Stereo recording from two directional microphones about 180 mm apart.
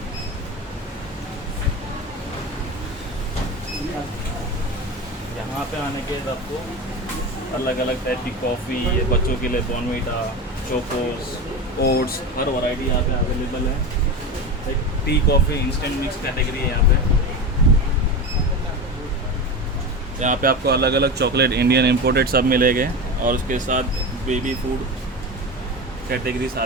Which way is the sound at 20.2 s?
50° right (ahead or behind).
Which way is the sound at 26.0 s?
60° right (ahead or behind).